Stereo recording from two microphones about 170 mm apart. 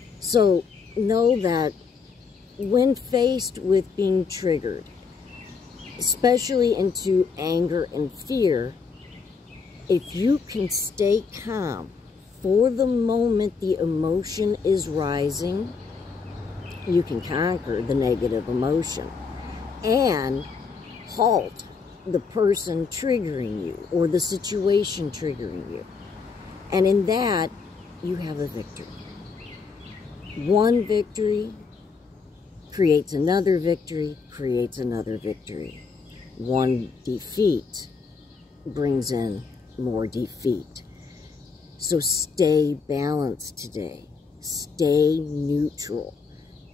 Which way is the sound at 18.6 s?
25° right (ahead or behind).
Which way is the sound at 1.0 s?
20° right (ahead or behind).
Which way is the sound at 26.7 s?
20° right (ahead or behind).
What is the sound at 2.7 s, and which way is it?
Speech, 25° right (ahead or behind).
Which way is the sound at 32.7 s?
20° right (ahead or behind).